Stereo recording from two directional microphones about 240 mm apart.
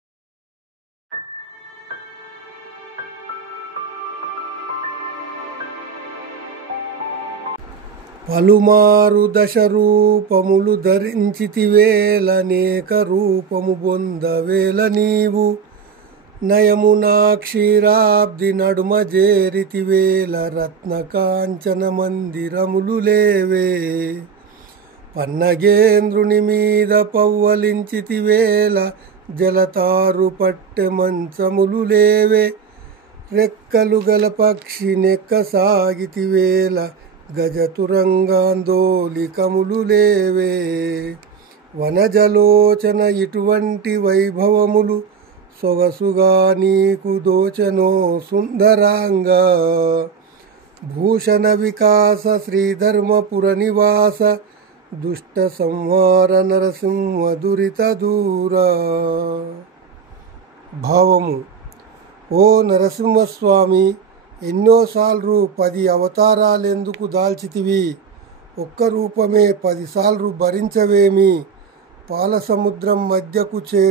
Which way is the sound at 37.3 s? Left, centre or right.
Right.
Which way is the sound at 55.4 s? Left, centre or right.
Right.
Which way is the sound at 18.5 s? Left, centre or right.
Right.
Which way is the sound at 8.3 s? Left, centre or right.
Right.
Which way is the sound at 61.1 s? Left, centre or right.
Right.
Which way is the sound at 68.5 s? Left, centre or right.
Right.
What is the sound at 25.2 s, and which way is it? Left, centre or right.
Mantra, right.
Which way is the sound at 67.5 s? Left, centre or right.
Right.